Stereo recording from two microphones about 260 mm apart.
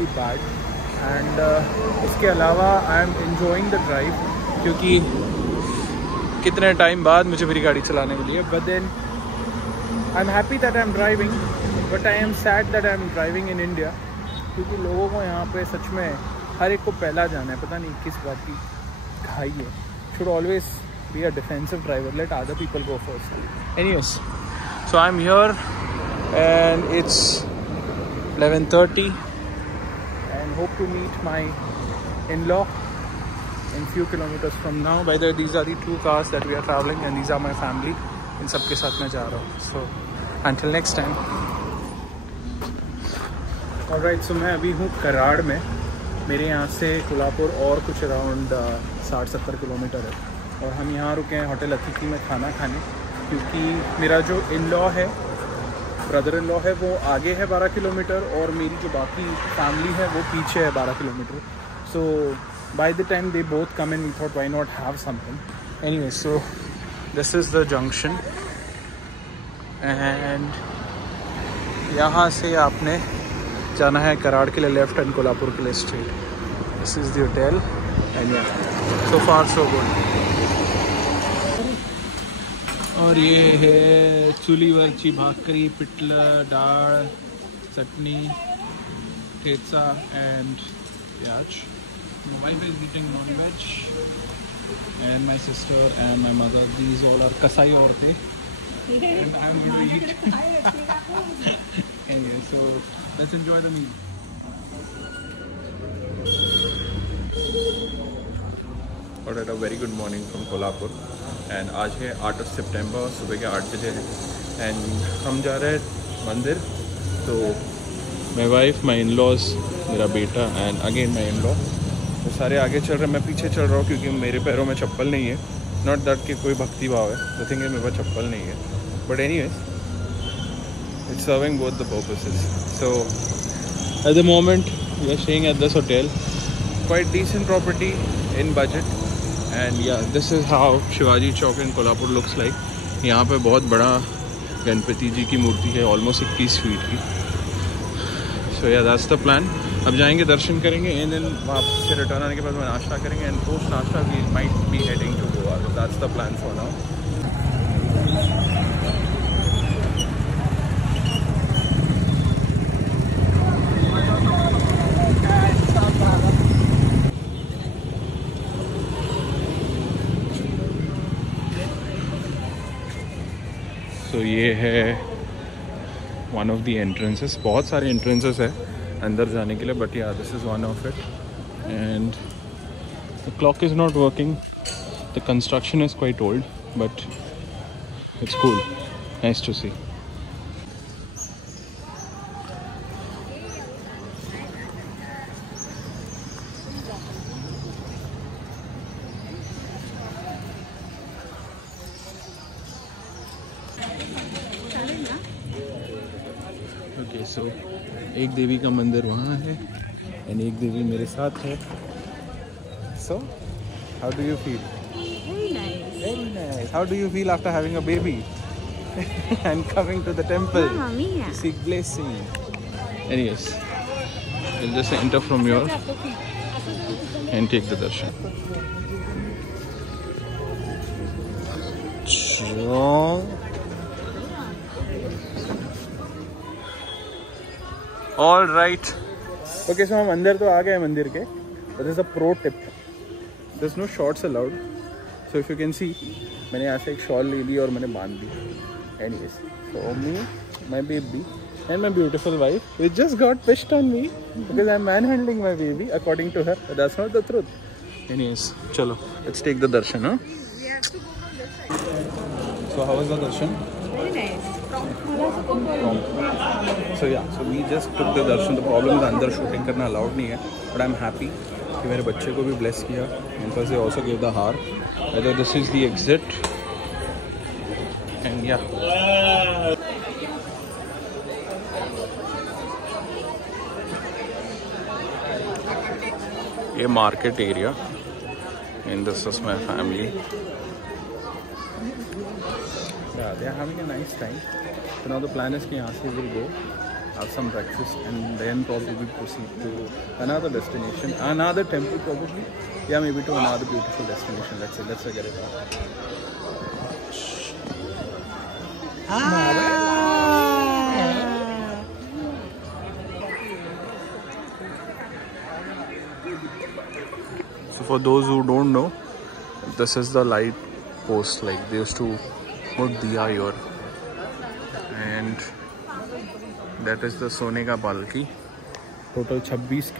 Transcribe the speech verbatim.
Bad and उसके अलावा I am enjoying the drive क्योंकि कितने टाइम बाद मुझे मेरी गाड़ी चलाने मिली है. But then I am happy that I am driving but I am sad that I am driving in India क्योंकि लोगों को यहाँ पे सच में हर एक को पहला जाना है. पता नहीं किस बात की घाई है. Should always be a defensive driver, let other people go first. Anyways, so I am here and it's eleven thirty and hope to meet my in-law in few kilometers from now. By the way, these are the two cars that we are traveling and these are my family. In सब के साथ मैं जा रहा हूँ. So until next time. Alright, so मैं अभी हूँ कराड़ में. मेरे यहाँ से कोल्हापुर और कुछ अराउंड साठ सत्तर किलोमीटर है और हम यहाँ रुके हैं होटल अतिथि में खाना खाने क्योंकि मेरा जो इन-लॉ है, ब्रदर इन लॉ है, वो आगे है बारह किलोमीटर और मेरी जो बाकी फैमिली है वो पीछे है बारह kilometre. So by the time they both come in we thought why not have something. Anyway, so this is the junction and यहाँ से आपने जाना है कराड़ के लिए लेफ्ट एंड कोल्हापुर के लिए straight. This is the hotel and या सो फार सो गुड. और ये है चुलीवरची भाकरी, पिठलं, डाळ, चटनी, ठेचा एंड प्याज. My wife is eating non-veg and my sister and my mother, these all are kasai औरतें and I'm going to eat. Anyway, so let's enjoy the meal. Alright, a very good morning from Kolhapur. And आज है आठ सितंबर, सुबह के आठ बजे हैं and हम जा रहे हैं मंदिर. तो my wife, my in laws, मेरा बेटा and again my in law, तो सारे आगे चल रहे हैं. मैं पीछे चल रहा हूँ क्योंकि मेरे पैरों में चप्पल नहीं है. नॉट दैट कि कोई भक्ति भाव है, द थिंग इज मेरे पास चप्पल नहीं है. But anyways, it's serving both the purposes. So at the moment we are staying at this hotel, quite decent property in budget. And या this is how Shivaji Chowk in Kolhapur looks like. यहाँ पे बहुत बड़ा गणपति जी की मूर्ति है, ऑलमोस्ट इक्कीस feet की. सो या दैट्स द प्लान. अब जाएंगे, दर्शन करेंगे एंड देन वहाँ से रिटर्न आने के बाद में नाश्ता करेंगे एंड पोस्ट नाश्ता we might be heading to Goa. So that's the plan for now. तो so, ये है वन ऑफ द एंट्रेंसेस. बहुत सारे एंट्रेंसेस है अंदर जाने के लिए बट या this is one of it. And The clock is not working. The construction is quite old, but it's cool. Nice to see. Okay, so एक देवी का मंदिर वहाँ है and एक देवी मेरे साथ है. So, how do you feel? Very nice. Very nice. How do you feel after having a baby and coming to the temple to seek blessing? Anyways, we'll just enter from here and take the darshan. All right. Okay, so हम अंदर तो आ गए मंदिर के. But there's a pro tip. There's no shorts allowed. So if you can see, मैंने यहाँ से एक shawl ले ली और मैंने बांध दी. Anyways, so me, my baby, and my beautiful wife, we just got pissed on me because I'm manhandling my baby, according to her. But that's not the truth. Anyways, chalo, let's take the darshan, huh? We have to go on this side. So how was the darshan? Very nice. So yeah, so we just took the darshan. The problem is अंदर shooting करना allowed नहीं है. But I'm happy कि मेरे बच्चे को भी bless किया. And plus they also gave the har. Whether this is the exit. And yeah. ये market area. And this is my family. Yeah, they are having a nice time. So now the plan is कि यहाँ से we'll go, have some breakfast, and then probably proceed to another destination, another temple probably. Yeah, maybe to another beautiful destination. Let's say, let's say get it out. Ah. So for those who don't know, this is the light post. Like they used to put diya here, and that is the Sone ka palki. Total twenty-six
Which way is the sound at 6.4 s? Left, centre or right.
Centre.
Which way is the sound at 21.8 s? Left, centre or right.
Centre.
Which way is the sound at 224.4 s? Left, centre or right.
Centre.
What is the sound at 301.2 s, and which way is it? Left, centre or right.
Speech, centre.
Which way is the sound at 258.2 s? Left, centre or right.
Centre.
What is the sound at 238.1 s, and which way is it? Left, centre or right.
Speech, centre.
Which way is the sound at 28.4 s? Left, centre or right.
Centre.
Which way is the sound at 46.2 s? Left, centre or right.
Centre.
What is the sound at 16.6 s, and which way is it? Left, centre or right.
Speech, centre.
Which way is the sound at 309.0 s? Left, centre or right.
Centre.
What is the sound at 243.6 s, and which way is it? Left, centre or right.
Speech, centre.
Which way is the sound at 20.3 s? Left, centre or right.
Centre.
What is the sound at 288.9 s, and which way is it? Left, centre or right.
A man's voice, centre.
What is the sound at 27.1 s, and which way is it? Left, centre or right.
Speech, left.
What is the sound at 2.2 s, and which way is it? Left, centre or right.
Speech, centre.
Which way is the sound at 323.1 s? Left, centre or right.
Left.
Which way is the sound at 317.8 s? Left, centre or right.
Centre.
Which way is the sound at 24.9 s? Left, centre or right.
Centre.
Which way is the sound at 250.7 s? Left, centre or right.
Centre.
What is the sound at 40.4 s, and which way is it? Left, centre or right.
Speech, centre.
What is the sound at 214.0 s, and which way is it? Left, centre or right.
Speech, centre.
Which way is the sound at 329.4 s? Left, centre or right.
Centre.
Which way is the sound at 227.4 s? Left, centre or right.
Centre.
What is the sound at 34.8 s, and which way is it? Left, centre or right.
Speech, left.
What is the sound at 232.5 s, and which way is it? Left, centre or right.
Speech, centre.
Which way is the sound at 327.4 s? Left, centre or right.
Centre.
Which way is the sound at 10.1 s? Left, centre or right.
Centre.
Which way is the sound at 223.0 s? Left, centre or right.
Centre.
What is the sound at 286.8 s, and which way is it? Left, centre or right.
A man's voice, centre.